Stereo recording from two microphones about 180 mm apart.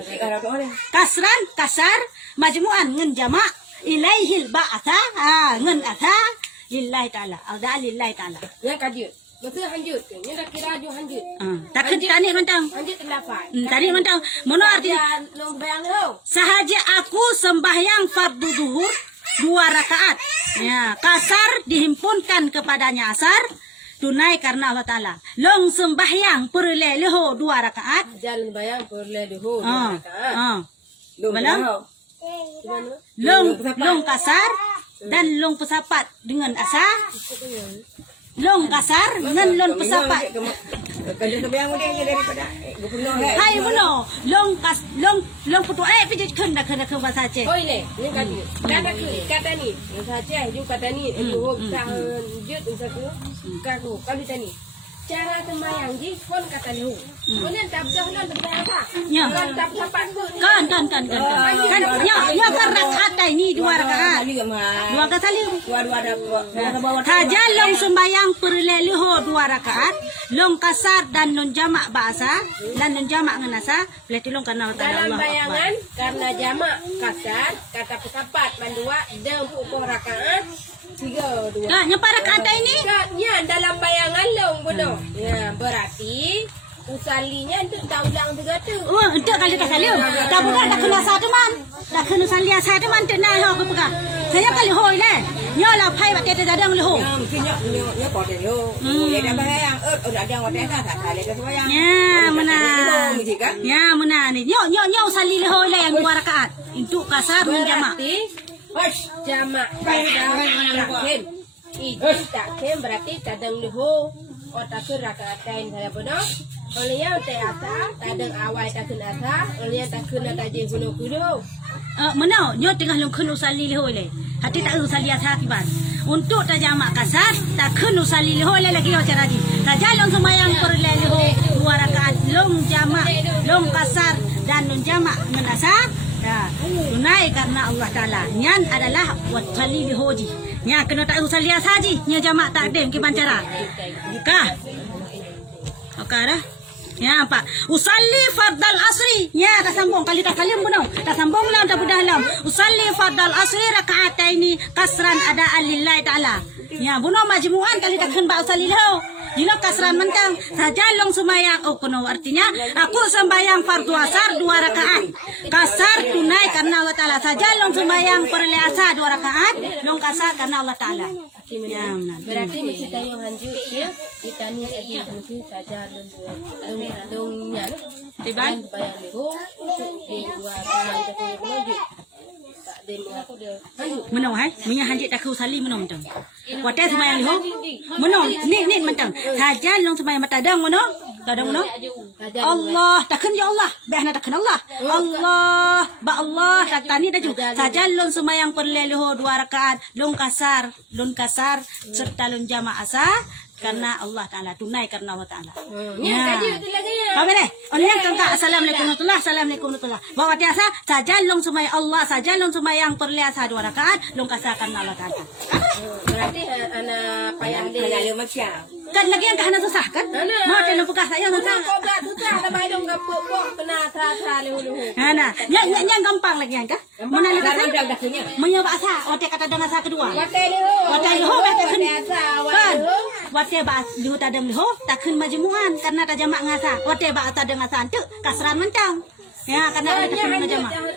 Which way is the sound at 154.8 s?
15° left (ahead or behind).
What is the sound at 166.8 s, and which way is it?
A woman's voice, 25° left (ahead or behind).